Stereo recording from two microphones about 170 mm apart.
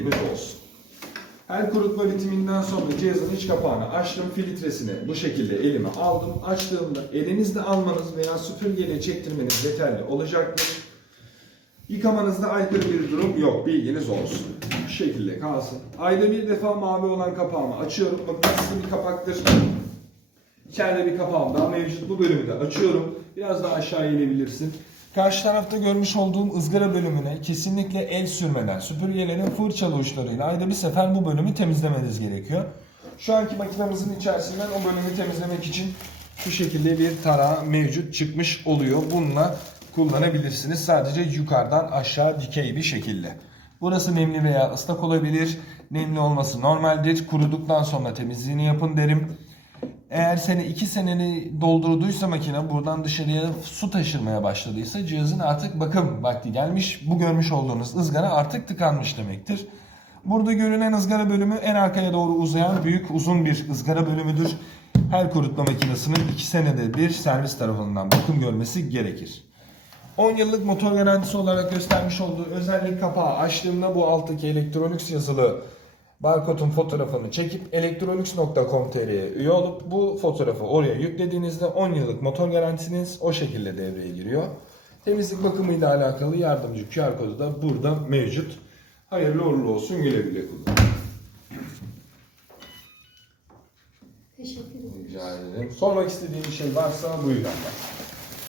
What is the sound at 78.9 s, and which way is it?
A man's voice, 40° left (ahead or behind).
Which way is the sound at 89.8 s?
40° left (ahead or behind).